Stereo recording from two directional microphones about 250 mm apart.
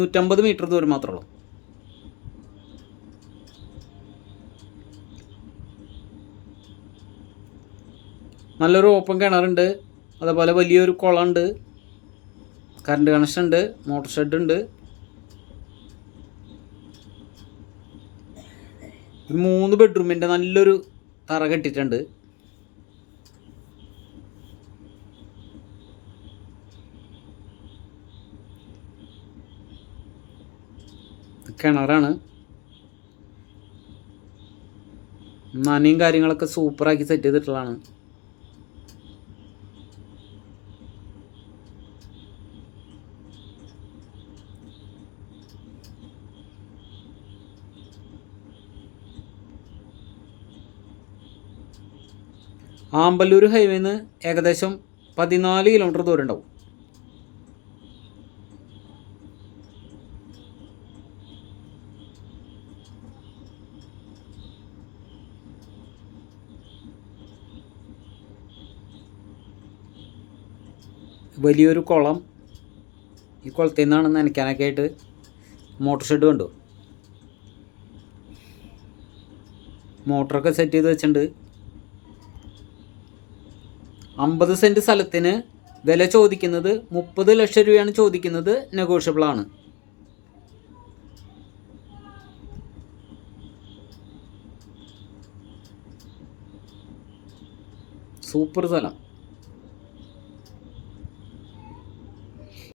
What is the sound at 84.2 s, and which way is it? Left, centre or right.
Speech, centre.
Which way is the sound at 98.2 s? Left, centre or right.
Centre.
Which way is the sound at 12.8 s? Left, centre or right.
Centre.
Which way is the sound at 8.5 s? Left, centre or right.
Centre.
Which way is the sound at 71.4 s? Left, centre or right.
Centre.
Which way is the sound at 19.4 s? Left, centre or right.
Centre.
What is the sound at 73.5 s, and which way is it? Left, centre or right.
Speech, centre.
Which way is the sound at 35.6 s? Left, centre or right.
Centre.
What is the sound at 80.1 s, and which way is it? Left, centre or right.
Speech, centre.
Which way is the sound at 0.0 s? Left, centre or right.
Centre.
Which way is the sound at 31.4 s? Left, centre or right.
Centre.